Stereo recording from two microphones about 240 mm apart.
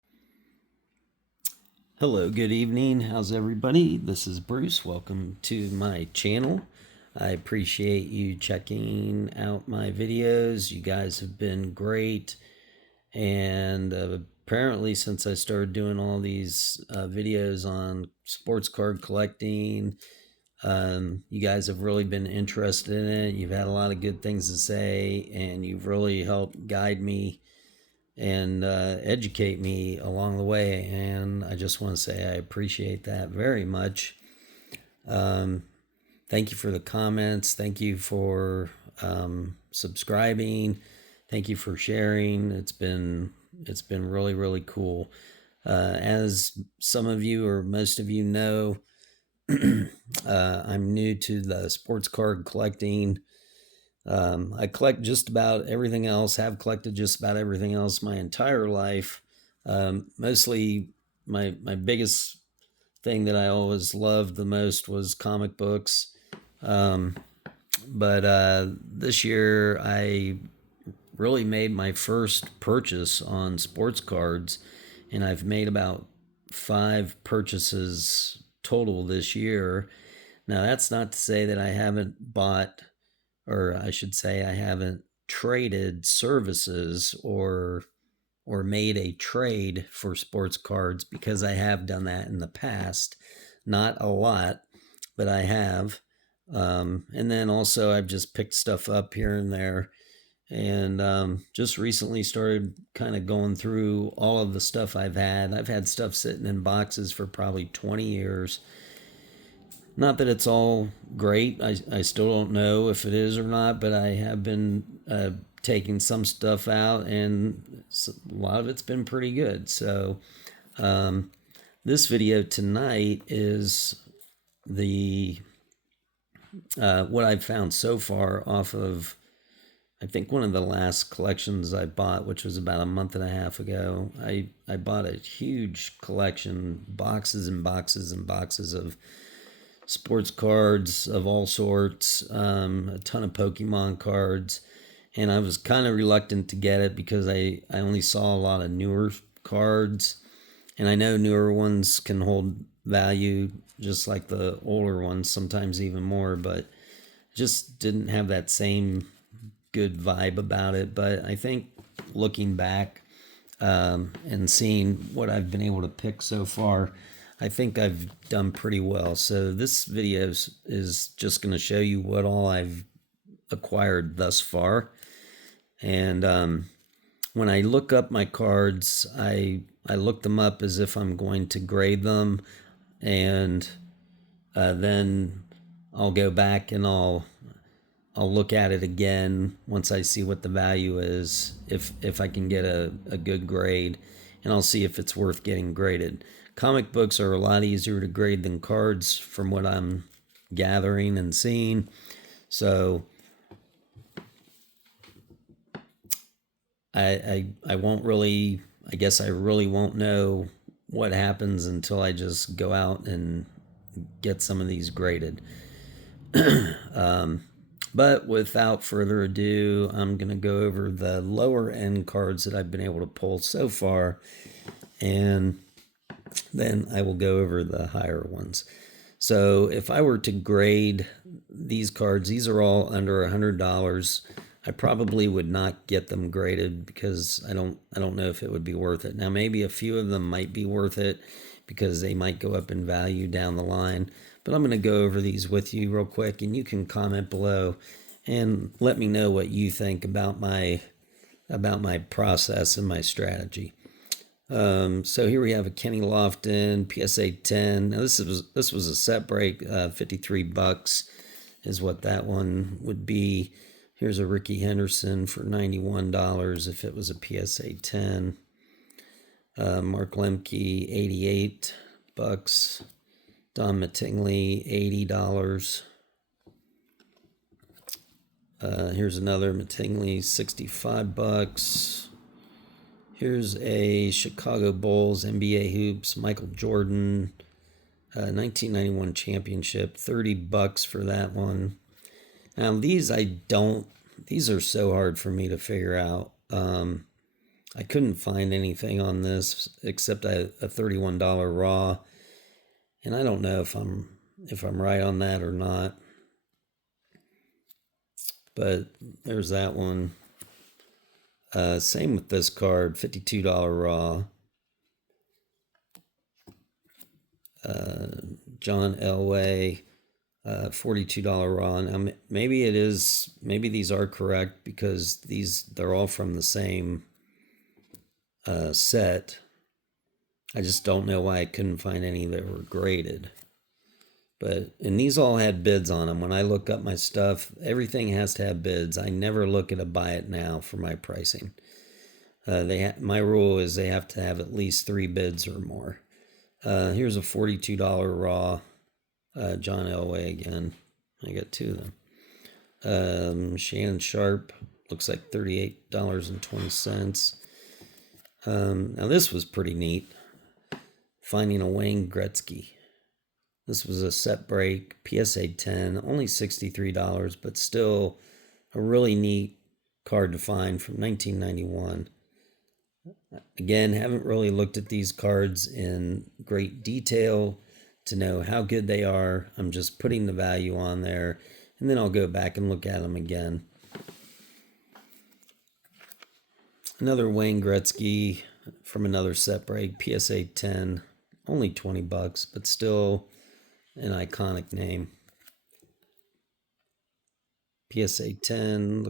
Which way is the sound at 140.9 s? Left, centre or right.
Right.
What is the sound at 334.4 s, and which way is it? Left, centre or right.
Speech, right.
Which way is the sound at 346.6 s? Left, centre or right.
Right.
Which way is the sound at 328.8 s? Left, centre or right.
Right.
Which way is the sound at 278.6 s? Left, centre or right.
Right.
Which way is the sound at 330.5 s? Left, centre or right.
Right.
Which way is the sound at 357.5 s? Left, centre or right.
Right.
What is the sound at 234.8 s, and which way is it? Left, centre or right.
Speech, right.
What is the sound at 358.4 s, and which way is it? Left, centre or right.
Speech, right.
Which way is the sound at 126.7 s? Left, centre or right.
Right.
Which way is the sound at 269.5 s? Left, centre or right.
Right.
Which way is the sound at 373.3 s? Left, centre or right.
Right.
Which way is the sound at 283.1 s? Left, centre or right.
Right.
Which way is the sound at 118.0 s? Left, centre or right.
Right.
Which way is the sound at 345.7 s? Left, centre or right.
Right.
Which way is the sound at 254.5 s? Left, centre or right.
Right.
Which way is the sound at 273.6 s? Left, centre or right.
Right.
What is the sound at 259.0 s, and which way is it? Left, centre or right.
Speech, right.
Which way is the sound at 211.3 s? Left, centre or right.
Right.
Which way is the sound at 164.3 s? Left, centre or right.
Right.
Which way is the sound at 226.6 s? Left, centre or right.
Right.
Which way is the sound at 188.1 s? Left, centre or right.
Right.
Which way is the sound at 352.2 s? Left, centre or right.
Right.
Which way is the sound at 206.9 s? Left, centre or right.
Right.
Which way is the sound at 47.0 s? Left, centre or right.
Right.